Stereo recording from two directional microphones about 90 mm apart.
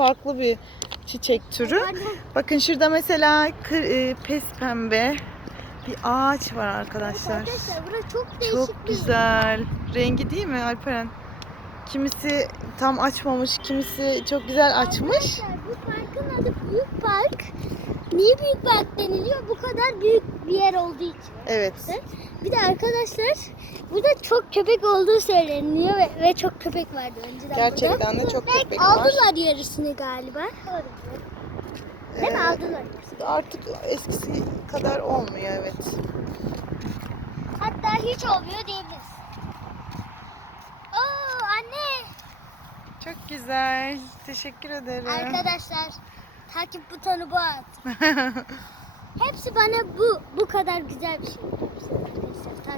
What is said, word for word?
Farklı bir çiçek türü. Bakın şurada mesela pes pembe bir ağaç var arkadaşlar. Arkadaşlar burası çok değişik. Çok güzel. Rengi değil mi Alperen? Kimisi tam açmamış, kimisi çok güzel açmış. Arkadaşlar bu parkın adı Büyük Park. Niye Büyük Park deniliyor? Bu kadar büyük bir yer olduğu için. Evet. Bir de arkadaşlar burada çok köpek olduğu söyleniyor ve, ve çok köpek vardı önceden. Gerçekten burada. de çok Belki köpek var. Aldılar yarısını galiba. Değil ee, mi? Aldılar. Artık eskisi kadar olmuyor, evet. Hatta hiç olmuyor diyebiliriz. Oo anne. Çok güzel. Teşekkür ederim. Arkadaşlar takip butonu bu at. Hepsi bana bu bu kadar güzel bir şey.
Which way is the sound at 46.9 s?
20° left (ahead or behind).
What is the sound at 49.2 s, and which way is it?
Speech, 45° right (ahead or behind).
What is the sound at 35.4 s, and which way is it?
Vehicle, 40° left (ahead or behind).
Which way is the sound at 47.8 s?
20° left (ahead or behind).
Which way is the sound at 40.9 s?
70° right (ahead or behind).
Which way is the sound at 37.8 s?
10° right (ahead or behind).